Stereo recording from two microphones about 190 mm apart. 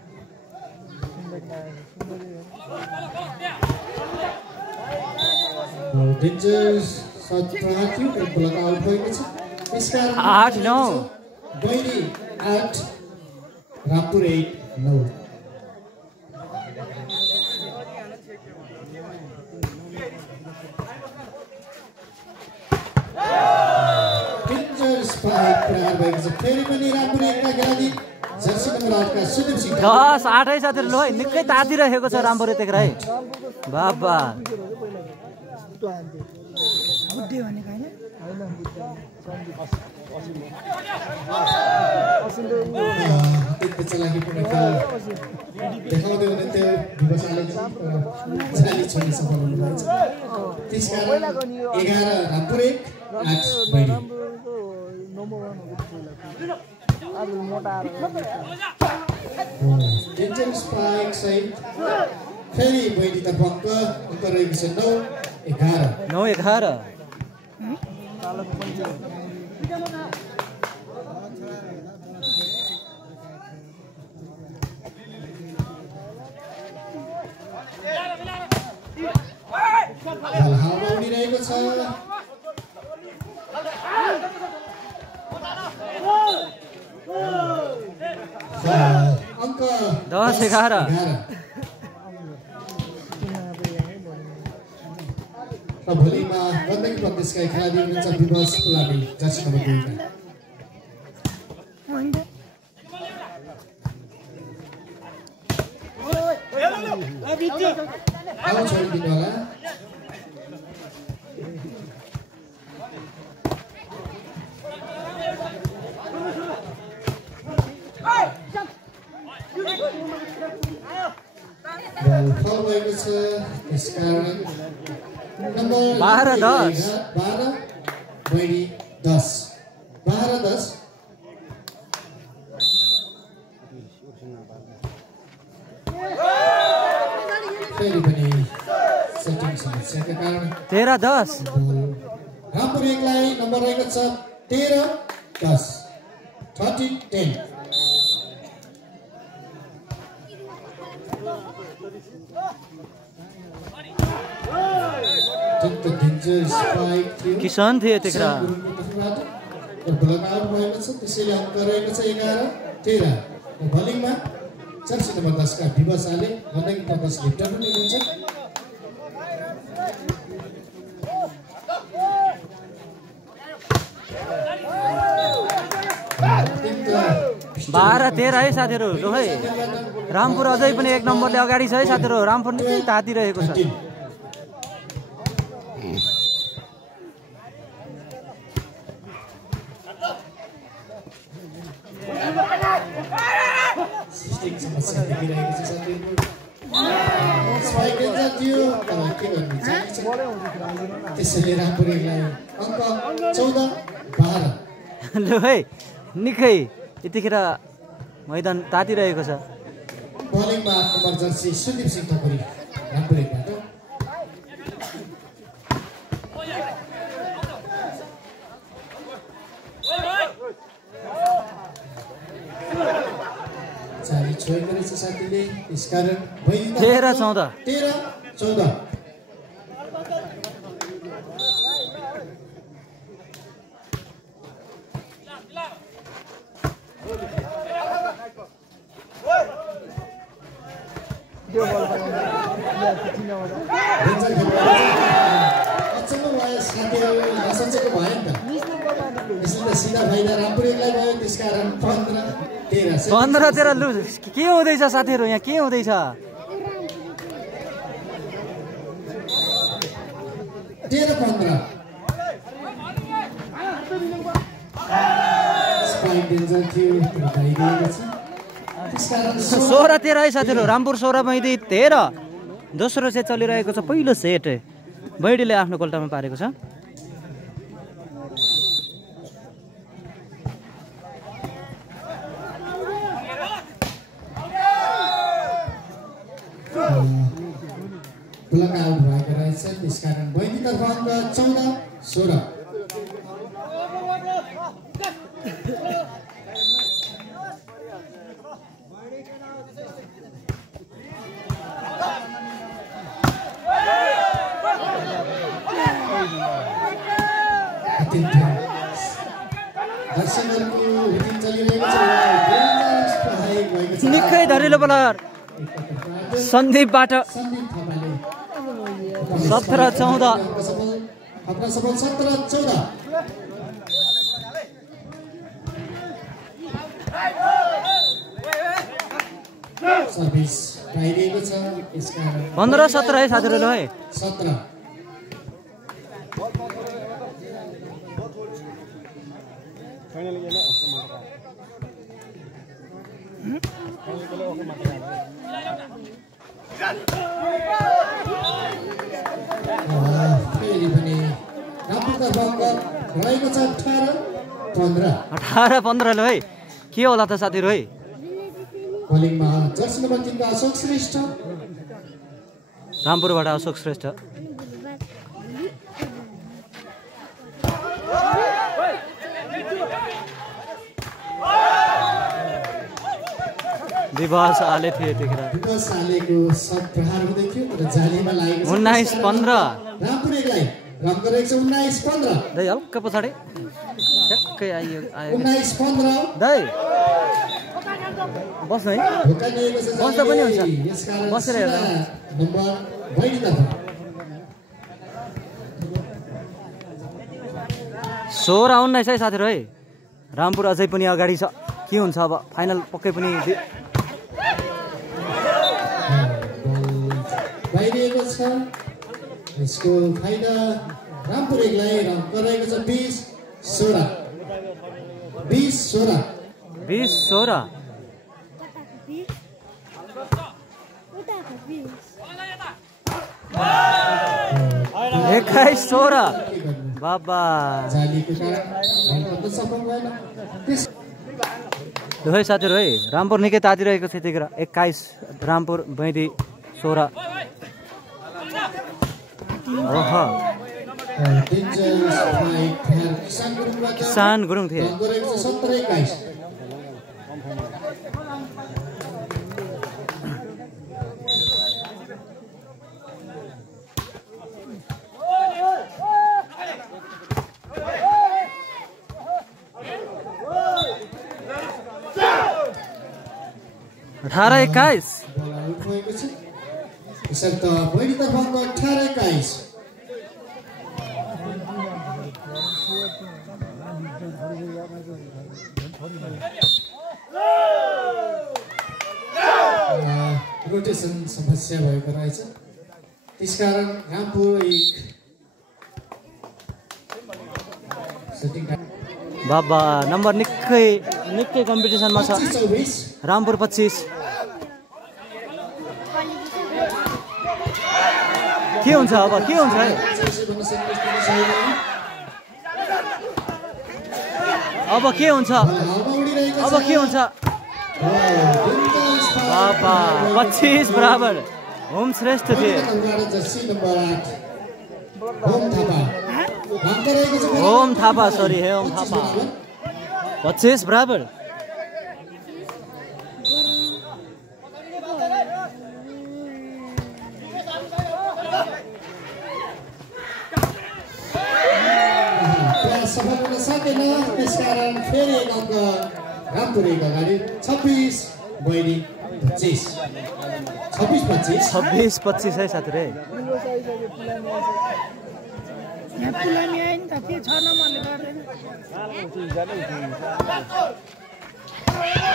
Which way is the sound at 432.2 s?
5° left (ahead or behind).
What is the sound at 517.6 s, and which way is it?
A man's voice, 5° right (ahead or behind).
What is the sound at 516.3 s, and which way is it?
Chatter, 55° right (ahead or behind).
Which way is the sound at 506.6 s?
5° right (ahead or behind).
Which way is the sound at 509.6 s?
10° right (ahead or behind).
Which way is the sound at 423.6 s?
5° left (ahead or behind).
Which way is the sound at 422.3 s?
Centre (ahead or behind).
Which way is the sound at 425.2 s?
15° left (ahead or behind).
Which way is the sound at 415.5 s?
60° right (ahead or behind).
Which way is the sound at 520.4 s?
30° right (ahead or behind).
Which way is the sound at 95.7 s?
60° right (ahead or behind).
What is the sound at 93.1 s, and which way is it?
Tap, 10° left (ahead or behind).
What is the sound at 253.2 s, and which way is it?
A man's voice, 15° right (ahead or behind).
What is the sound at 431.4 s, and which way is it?
Clapping, 5° right (ahead or behind).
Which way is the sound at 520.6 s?
20° right (ahead or behind).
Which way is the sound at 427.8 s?
65° right (ahead or behind).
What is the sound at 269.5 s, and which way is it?
A man's voice, 10° right (ahead or behind).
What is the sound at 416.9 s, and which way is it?
A man's voice, 10° left (ahead or behind).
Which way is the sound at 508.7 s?
35° right (ahead or behind).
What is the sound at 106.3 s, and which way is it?
Music, centre (ahead or behind).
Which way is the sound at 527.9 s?
30° right (ahead or behind).